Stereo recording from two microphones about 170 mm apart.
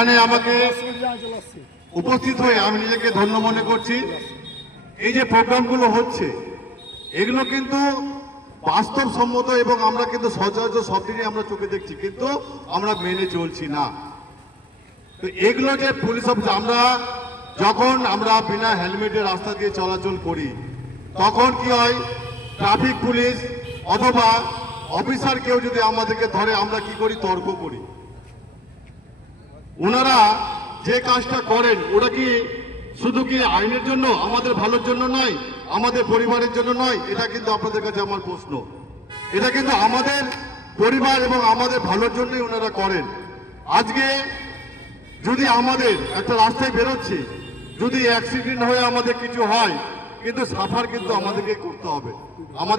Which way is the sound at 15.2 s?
15° right (ahead or behind).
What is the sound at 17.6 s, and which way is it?
A man's voice, 15° right (ahead or behind).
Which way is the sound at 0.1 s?
15° right (ahead or behind).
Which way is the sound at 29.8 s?
15° right (ahead or behind).